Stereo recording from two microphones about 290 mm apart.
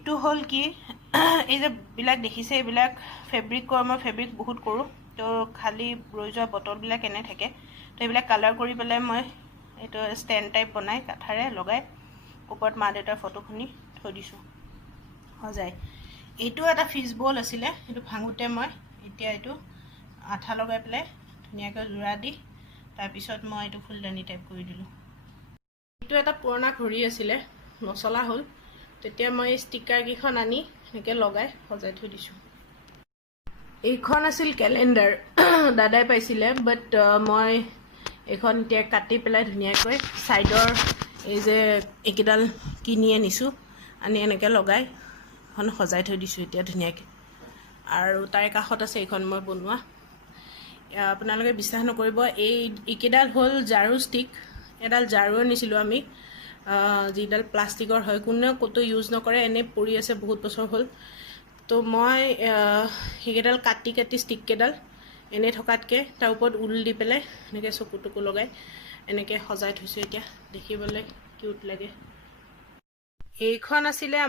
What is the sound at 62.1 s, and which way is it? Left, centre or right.
Speech, left.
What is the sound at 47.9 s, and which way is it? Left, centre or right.
Speech, centre.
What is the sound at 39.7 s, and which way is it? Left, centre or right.
Speech, left.